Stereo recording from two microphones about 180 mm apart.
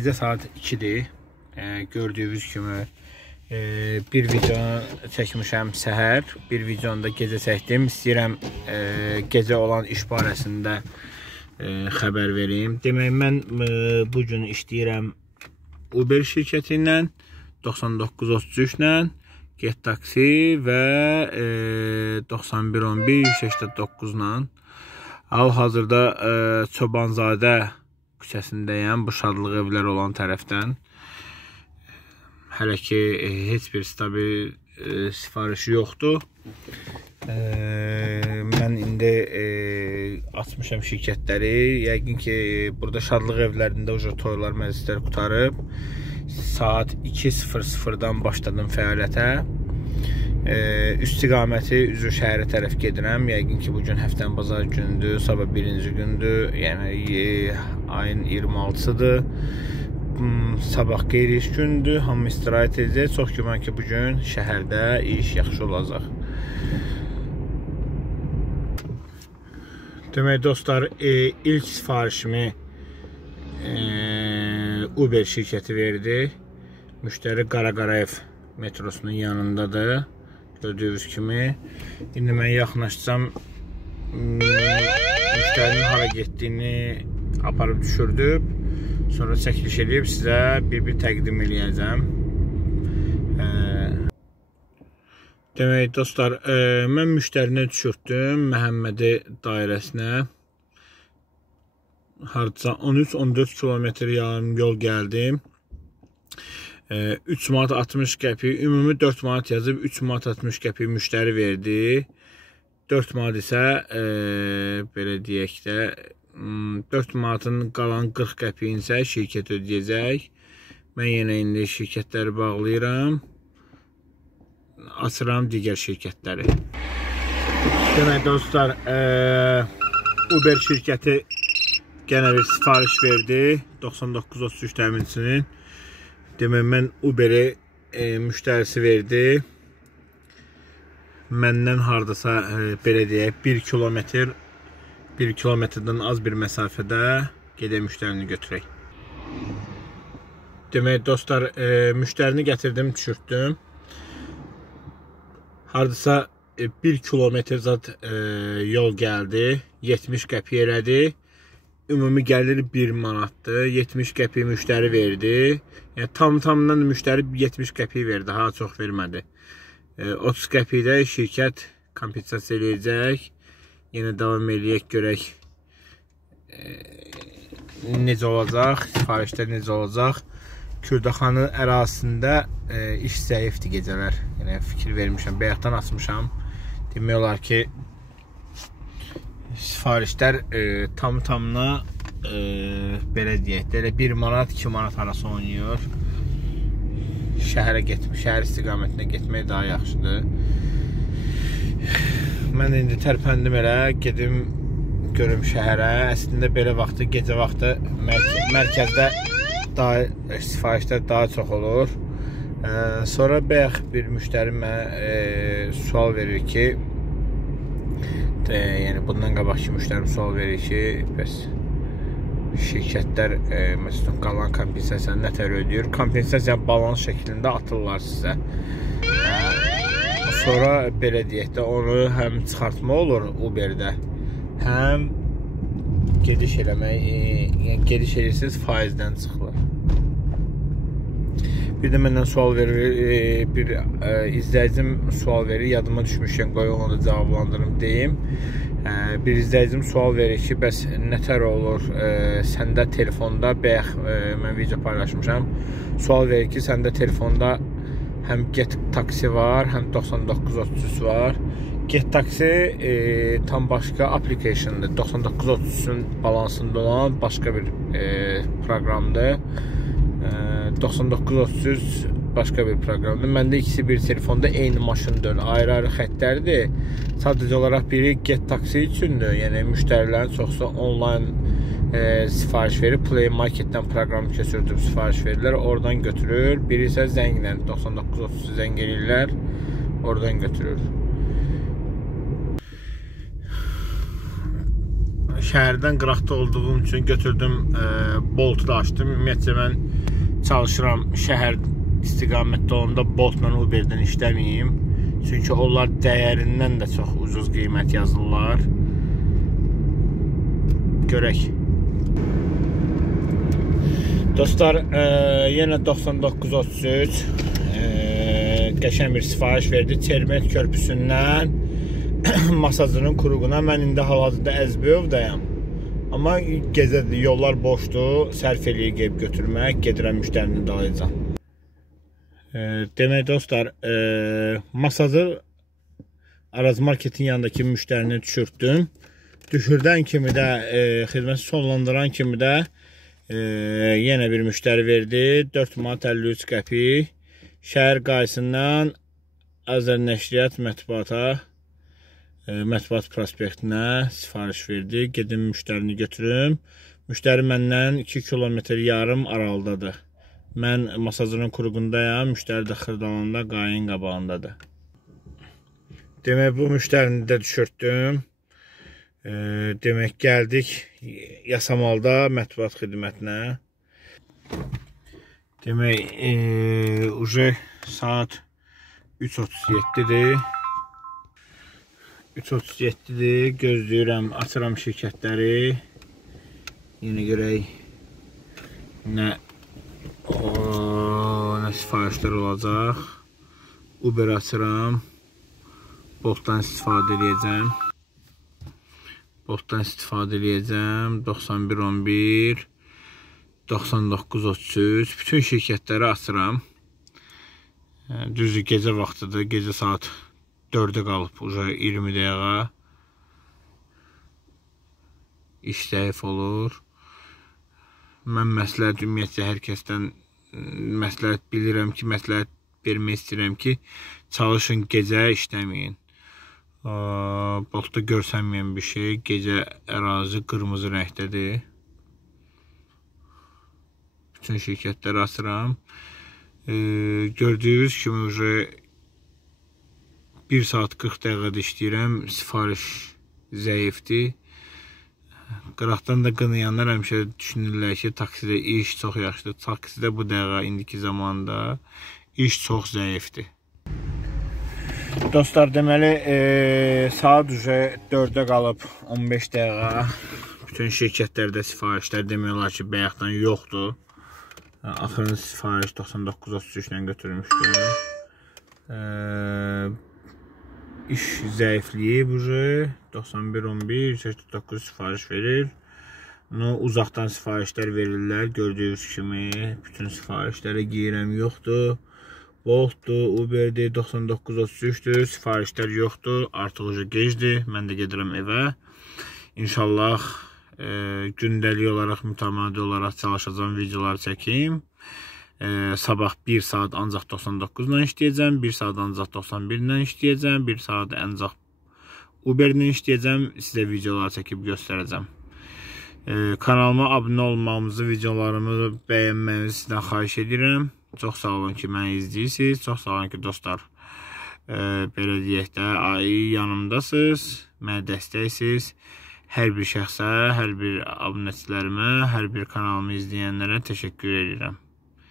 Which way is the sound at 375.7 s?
5° right (ahead or behind).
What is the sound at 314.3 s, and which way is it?
Speech, 5° right (ahead or behind).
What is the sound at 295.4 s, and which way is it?
Speech, 10° right (ahead or behind).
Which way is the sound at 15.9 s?
10° left (ahead or behind).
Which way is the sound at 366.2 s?
5° right (ahead or behind).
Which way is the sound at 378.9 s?
10° right (ahead or behind).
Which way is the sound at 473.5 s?
5° right (ahead or behind).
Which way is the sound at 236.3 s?
30° right (ahead or behind).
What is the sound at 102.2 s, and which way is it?
Speech, centre (ahead or behind).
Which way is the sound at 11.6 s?
Centre (ahead or behind).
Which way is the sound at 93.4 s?
10° right (ahead or behind).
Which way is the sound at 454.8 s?
10° right (ahead or behind).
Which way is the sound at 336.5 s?
10° right (ahead or behind).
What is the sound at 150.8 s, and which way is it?
Speech, centre (ahead or behind).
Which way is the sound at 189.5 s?
35° right (ahead or behind).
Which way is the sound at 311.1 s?
20° right (ahead or behind).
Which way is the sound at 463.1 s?
10° left (ahead or behind).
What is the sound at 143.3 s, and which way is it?
Speech, 10° right (ahead or behind).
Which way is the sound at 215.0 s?
25° right (ahead or behind).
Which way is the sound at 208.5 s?
20° right (ahead or behind).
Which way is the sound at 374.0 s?
50° left (ahead or behind).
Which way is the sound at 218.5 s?
25° right (ahead or behind).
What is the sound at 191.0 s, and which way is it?
Speech, 10° right (ahead or behind).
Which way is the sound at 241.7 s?
20° right (ahead or behind).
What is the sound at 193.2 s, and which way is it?
Speech, 20° right (ahead or behind).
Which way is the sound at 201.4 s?
30° right (ahead or behind).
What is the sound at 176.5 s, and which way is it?
Burping, 15° right (ahead or behind).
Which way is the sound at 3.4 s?
25° right (ahead or behind).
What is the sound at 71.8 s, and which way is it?
Speech, 5° right (ahead or behind).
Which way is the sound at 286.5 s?
25° right (ahead or behind).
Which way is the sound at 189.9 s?
20° right (ahead or behind).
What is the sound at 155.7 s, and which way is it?
Speech, 5° right (ahead or behind).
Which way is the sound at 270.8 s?
25° right (ahead or behind).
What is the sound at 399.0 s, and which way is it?
Speech, 20° right (ahead or behind).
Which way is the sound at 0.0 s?
10° right (ahead or behind).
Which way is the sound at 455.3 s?
10° right (ahead or behind).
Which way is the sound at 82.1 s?
10° right (ahead or behind).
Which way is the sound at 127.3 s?
20° right (ahead or behind).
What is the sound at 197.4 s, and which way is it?
Speech, 30° right (ahead or behind).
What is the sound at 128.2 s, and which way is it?
Speech, 5° right (ahead or behind).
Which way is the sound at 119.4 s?
5° right (ahead or behind).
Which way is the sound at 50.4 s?
20° right (ahead or behind).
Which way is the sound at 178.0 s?
Centre (ahead or behind).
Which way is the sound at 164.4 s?
10° right (ahead or behind).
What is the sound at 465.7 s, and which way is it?
Speech, 10° left (ahead or behind).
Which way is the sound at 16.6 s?
10° right (ahead or behind).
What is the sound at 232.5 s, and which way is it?
Speech, 20° right (ahead or behind).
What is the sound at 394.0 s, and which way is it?
Speech, 20° right (ahead or behind).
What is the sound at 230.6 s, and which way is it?
Speech, 20° right (ahead or behind).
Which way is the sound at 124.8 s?
Centre (ahead or behind).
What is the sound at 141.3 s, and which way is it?
Speech, 15° right (ahead or behind).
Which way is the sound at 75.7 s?
10° right (ahead or behind).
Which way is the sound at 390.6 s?
10° right (ahead or behind).